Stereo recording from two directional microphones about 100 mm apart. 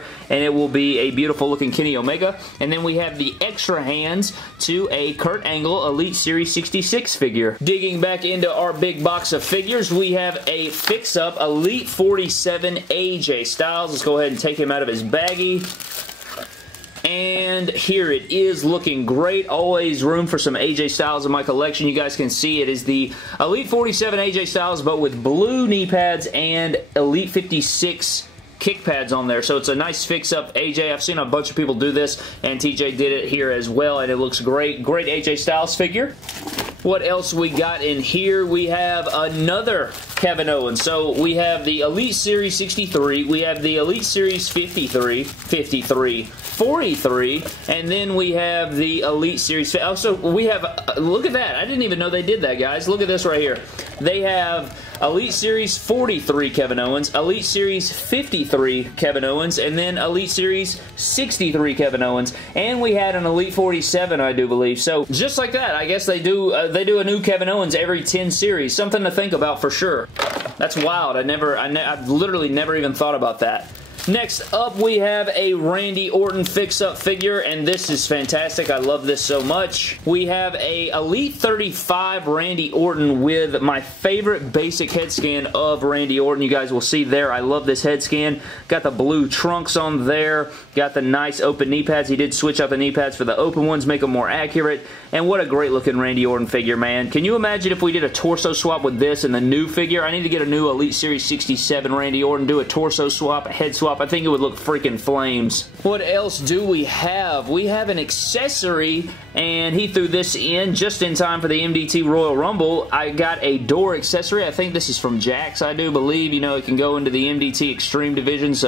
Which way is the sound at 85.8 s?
35° left (ahead or behind).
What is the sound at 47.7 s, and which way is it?
Speech, 40° left (ahead or behind).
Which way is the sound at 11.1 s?
20° left (ahead or behind).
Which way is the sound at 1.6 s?
35° left (ahead or behind).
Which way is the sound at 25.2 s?
20° left (ahead or behind).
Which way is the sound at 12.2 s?
35° left (ahead or behind).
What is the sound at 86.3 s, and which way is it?
Speech, 15° left (ahead or behind).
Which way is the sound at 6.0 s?
20° left (ahead or behind).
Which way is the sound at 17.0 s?
40° left (ahead or behind).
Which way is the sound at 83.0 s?
20° left (ahead or behind).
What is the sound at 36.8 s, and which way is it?
Speech, 45° left (ahead or behind).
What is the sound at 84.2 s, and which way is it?
Speech, 30° left (ahead or behind).